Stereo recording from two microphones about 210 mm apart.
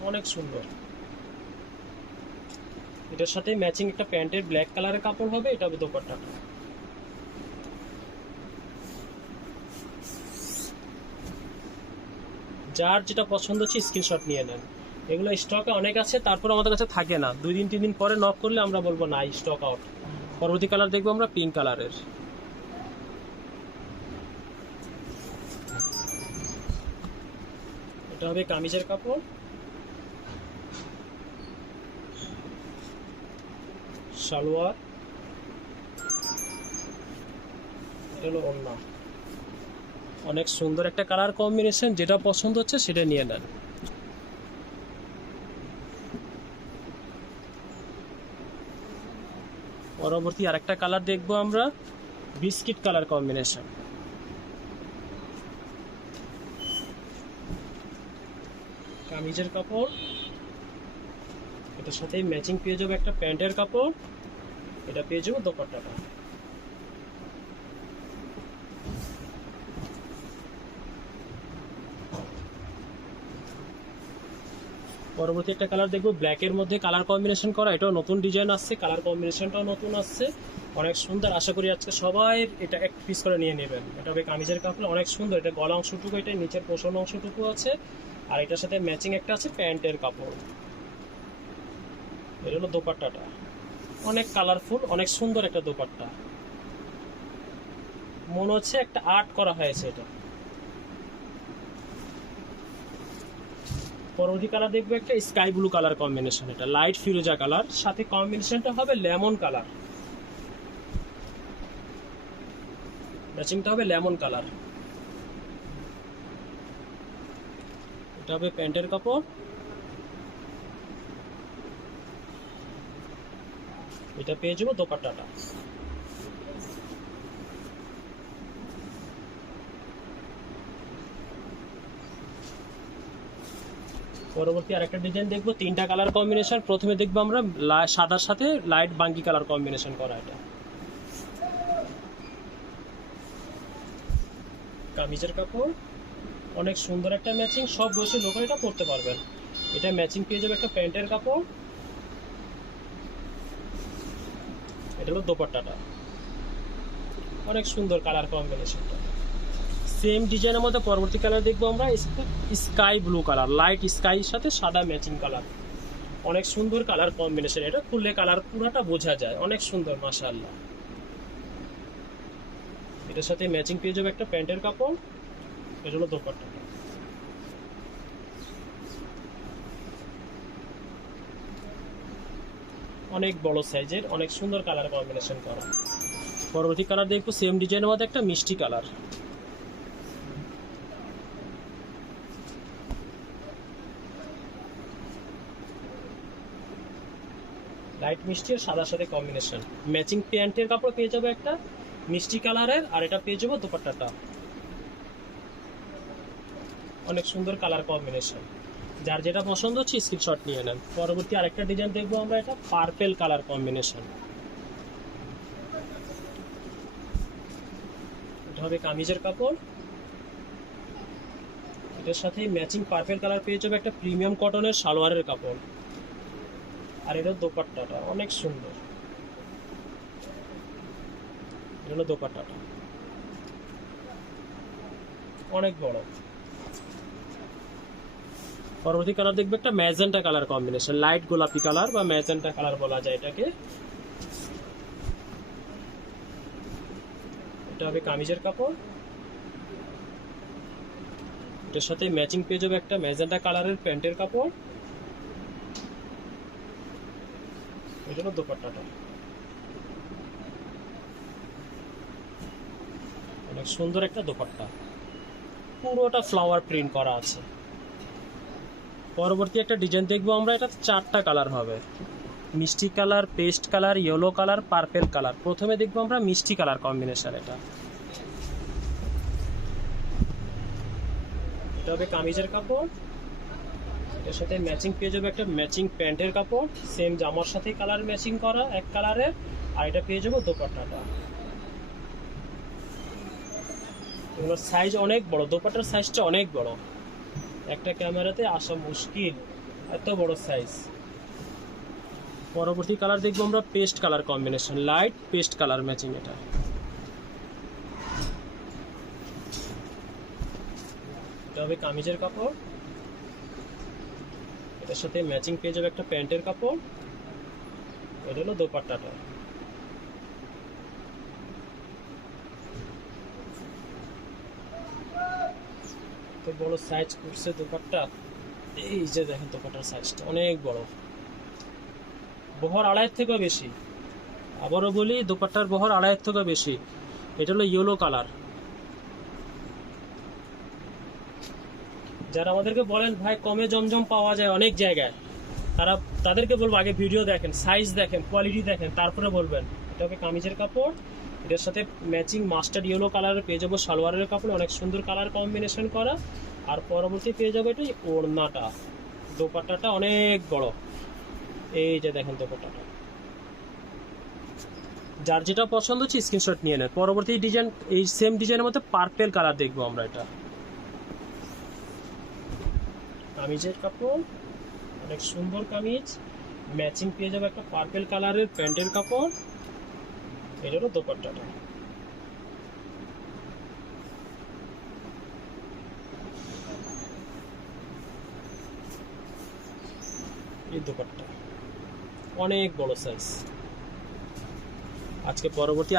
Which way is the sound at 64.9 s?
40° right (ahead or behind).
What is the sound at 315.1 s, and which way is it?
Speech, 35° right (ahead or behind).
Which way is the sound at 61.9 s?
35° right (ahead or behind).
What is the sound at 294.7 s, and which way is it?
Speech, 40° right (ahead or behind).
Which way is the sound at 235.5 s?
45° right (ahead or behind).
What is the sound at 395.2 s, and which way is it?
Speech, 25° right (ahead or behind).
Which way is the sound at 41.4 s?
35° left (ahead or behind).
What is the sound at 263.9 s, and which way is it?
Speech, 35° right (ahead or behind).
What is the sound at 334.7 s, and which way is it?
A man's voice, 30° right (ahead or behind).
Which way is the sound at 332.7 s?
40° right (ahead or behind).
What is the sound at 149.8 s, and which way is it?
Speech, 35° right (ahead or behind).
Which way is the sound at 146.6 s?
40° right (ahead or behind).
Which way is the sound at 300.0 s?
40° right (ahead or behind).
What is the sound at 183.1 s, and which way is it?
Speech, 35° right (ahead or behind).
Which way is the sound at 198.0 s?
40° right (ahead or behind).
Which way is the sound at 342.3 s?
40° right (ahead or behind).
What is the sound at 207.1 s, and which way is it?
Speech, 40° right (ahead or behind).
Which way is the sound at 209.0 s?
40° right (ahead or behind).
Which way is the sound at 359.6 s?
35° right (ahead or behind).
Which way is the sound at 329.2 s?
40° right (ahead or behind).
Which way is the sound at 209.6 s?
30° right (ahead or behind).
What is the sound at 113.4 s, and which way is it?
Speech, 40° right (ahead or behind).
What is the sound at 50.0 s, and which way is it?
Speech, 25° right (ahead or behind).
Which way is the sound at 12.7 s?
30° right (ahead or behind).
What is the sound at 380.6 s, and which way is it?
Speech, 40° right (ahead or behind).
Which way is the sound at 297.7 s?
30° right (ahead or behind).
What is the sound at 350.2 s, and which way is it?
Speech, 40° right (ahead or behind).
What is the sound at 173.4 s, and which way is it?
Speech, 35° right (ahead or behind).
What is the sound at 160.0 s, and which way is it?
Speech, 30° right (ahead or behind).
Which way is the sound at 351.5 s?
40° right (ahead or behind).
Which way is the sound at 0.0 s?
40° right (ahead or behind).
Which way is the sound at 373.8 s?
40° right (ahead or behind).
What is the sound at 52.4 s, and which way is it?
Speech, 30° right (ahead or behind).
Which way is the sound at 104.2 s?
40° right (ahead or behind).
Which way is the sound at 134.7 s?
35° right (ahead or behind).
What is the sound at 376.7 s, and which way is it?
Speech, 40° right (ahead or behind).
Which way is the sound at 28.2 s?
40° right (ahead or behind).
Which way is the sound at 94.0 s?
45° right (ahead or behind).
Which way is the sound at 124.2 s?
35° right (ahead or behind).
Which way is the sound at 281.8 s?
45° right (ahead or behind).